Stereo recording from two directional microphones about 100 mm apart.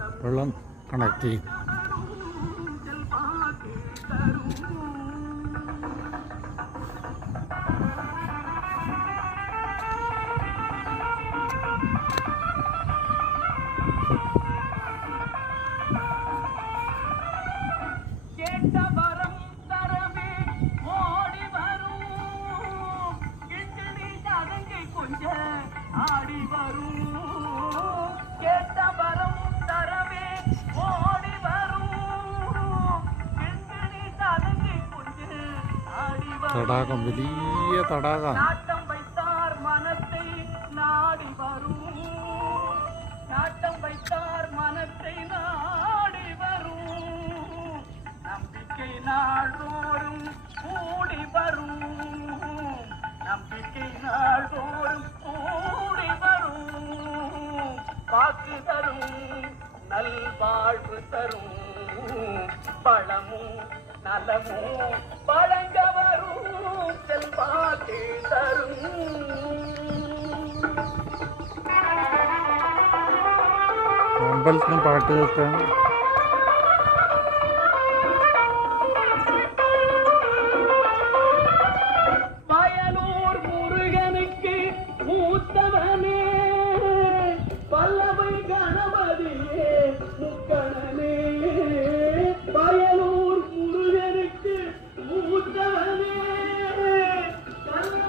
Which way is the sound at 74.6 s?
30° right (ahead or behind).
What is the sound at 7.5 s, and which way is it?
Music, 25° right (ahead or behind).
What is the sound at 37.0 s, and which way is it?
Speech, 15° left (ahead or behind).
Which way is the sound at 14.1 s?
15° right (ahead or behind).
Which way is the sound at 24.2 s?
30° right (ahead or behind).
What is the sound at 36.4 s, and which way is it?
Music, 15° left (ahead or behind).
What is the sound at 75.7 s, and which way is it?
Music, 90° right.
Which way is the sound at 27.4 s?
40° right (ahead or behind).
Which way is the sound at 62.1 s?
20° right (ahead or behind).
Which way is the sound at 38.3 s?
25° right (ahead or behind).